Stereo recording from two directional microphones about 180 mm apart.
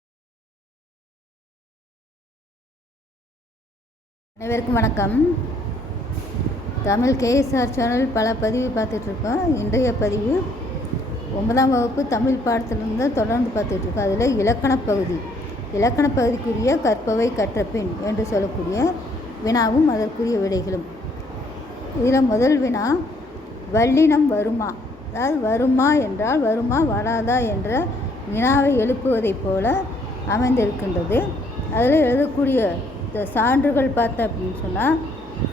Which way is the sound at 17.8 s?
15° left (ahead or behind).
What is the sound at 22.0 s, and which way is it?
A woman's voice, 15° left (ahead or behind).